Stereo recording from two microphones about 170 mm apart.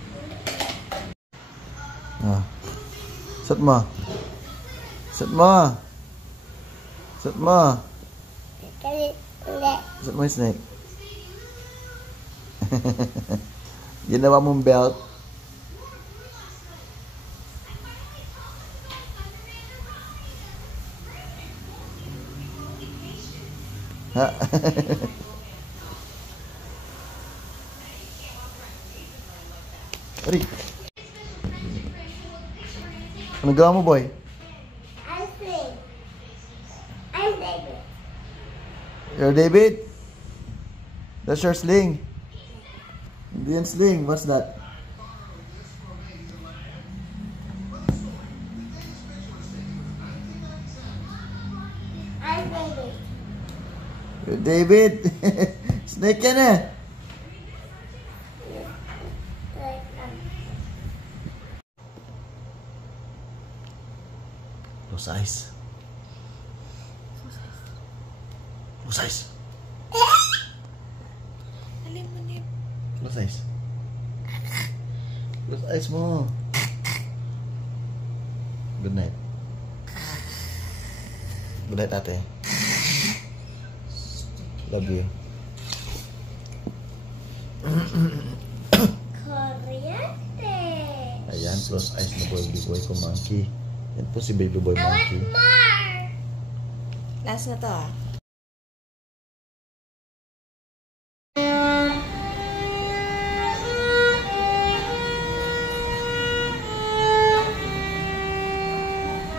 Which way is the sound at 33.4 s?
Centre (ahead or behind).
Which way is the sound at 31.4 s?
20° right (ahead or behind).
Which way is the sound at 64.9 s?
15° right (ahead or behind).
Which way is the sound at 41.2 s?
Centre (ahead or behind).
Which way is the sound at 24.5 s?
10° left (ahead or behind).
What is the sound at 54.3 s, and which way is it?
A man's voice, 25° right (ahead or behind).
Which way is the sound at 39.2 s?
Centre (ahead or behind).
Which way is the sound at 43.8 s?
30° right (ahead or behind).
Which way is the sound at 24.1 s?
15° right (ahead or behind).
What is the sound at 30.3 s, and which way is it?
Speech, 5° right (ahead or behind).